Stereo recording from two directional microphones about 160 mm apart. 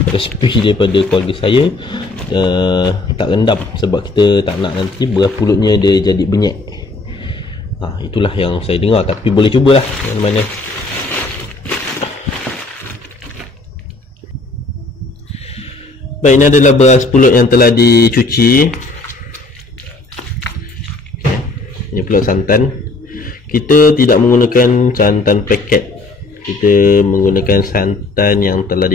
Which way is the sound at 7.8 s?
30° left (ahead or behind).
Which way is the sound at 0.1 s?
30° left (ahead or behind).